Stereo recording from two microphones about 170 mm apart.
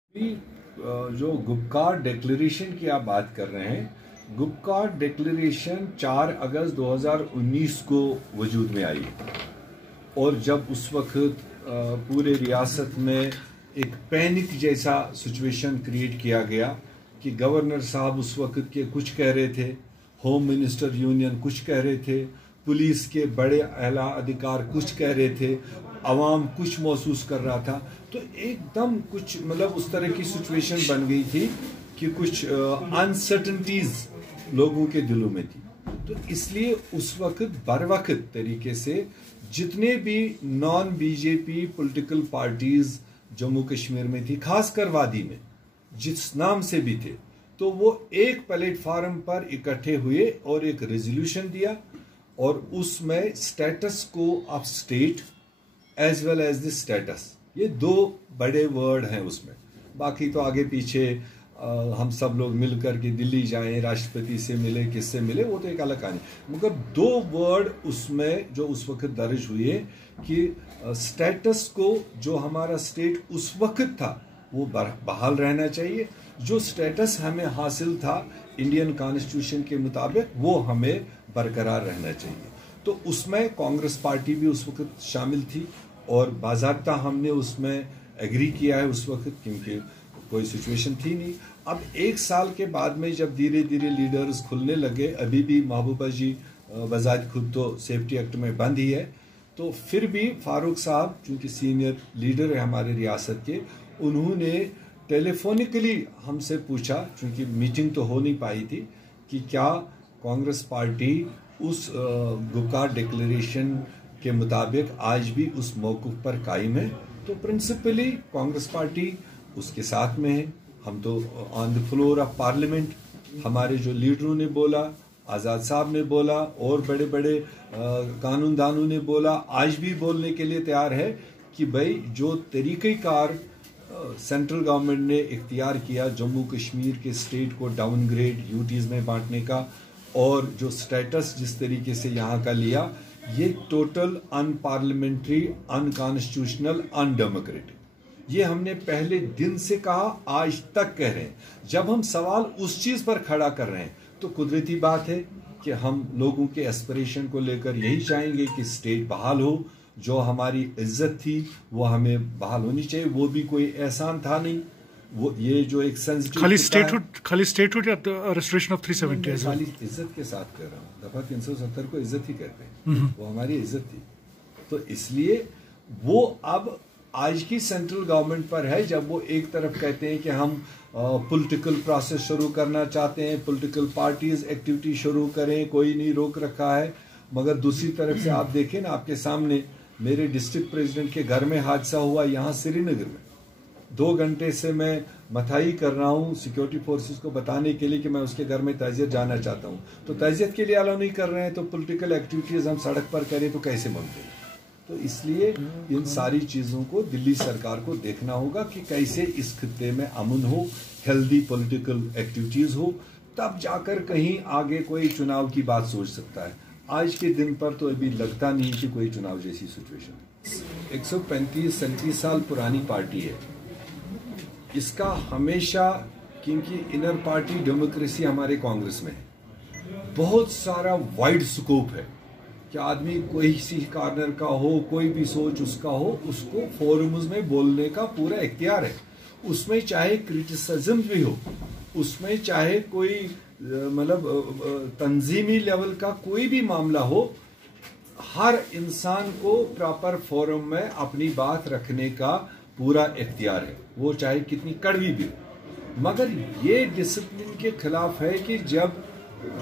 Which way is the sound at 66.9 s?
Centre (ahead or behind).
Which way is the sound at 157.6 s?
Centre (ahead or behind).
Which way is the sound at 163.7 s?
Centre (ahead or behind).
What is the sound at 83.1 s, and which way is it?
Speech, centre (ahead or behind).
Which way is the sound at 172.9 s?
5° right (ahead or behind).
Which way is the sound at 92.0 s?
Centre (ahead or behind).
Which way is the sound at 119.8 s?
Centre (ahead or behind).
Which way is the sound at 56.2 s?
Centre (ahead or behind).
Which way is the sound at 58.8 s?
5° left (ahead or behind).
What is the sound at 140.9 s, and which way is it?
Speech, 5° left (ahead or behind).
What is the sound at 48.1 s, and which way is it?
Speech, centre (ahead or behind).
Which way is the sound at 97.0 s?
Centre (ahead or behind).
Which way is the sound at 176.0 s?
Centre (ahead or behind).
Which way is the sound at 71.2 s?
Centre (ahead or behind).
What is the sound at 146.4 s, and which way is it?
Speech, centre (ahead or behind).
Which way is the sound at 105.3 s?
Centre (ahead or behind).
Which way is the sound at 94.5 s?
Centre (ahead or behind).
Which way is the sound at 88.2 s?
Centre (ahead or behind).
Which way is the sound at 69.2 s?
Centre (ahead or behind).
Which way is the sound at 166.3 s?
5° right (ahead or behind).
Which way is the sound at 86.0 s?
Centre (ahead or behind).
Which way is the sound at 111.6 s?
Centre (ahead or behind).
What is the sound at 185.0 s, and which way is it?
Speech, centre (ahead or behind).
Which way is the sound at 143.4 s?
Centre (ahead or behind).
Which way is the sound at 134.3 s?
Centre (ahead or behind).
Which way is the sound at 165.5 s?
5° left (ahead or behind).